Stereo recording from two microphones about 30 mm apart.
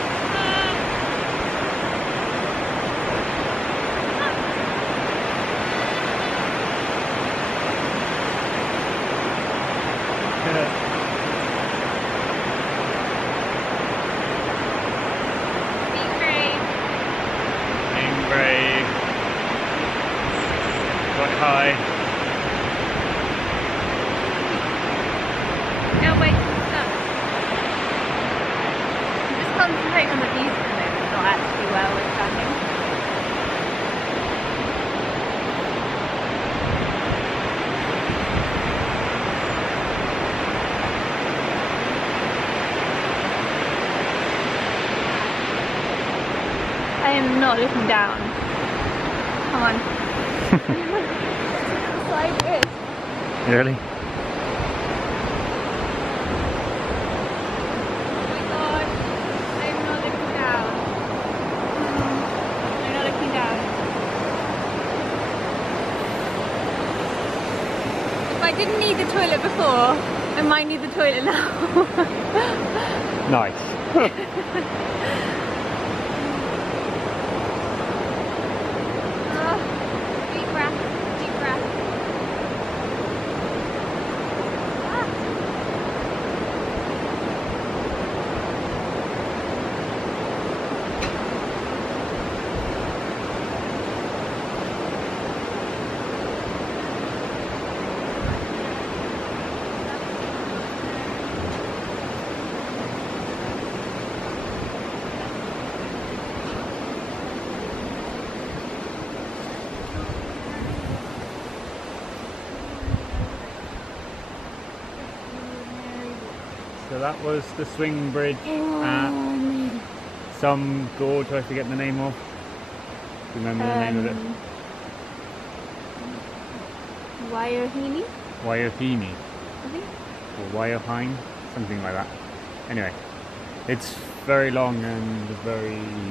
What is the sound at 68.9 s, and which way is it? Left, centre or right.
Speech, right.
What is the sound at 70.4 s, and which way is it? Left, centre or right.
Speech, right.